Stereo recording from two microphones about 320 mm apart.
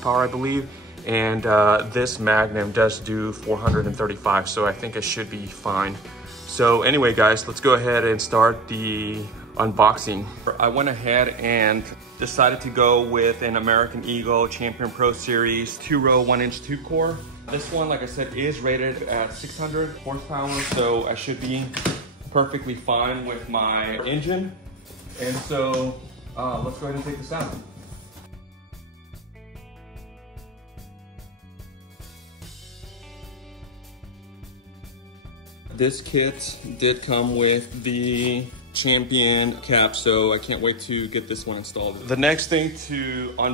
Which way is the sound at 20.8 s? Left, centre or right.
Right.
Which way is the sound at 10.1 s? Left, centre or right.
Right.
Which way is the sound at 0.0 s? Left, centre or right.
Centre.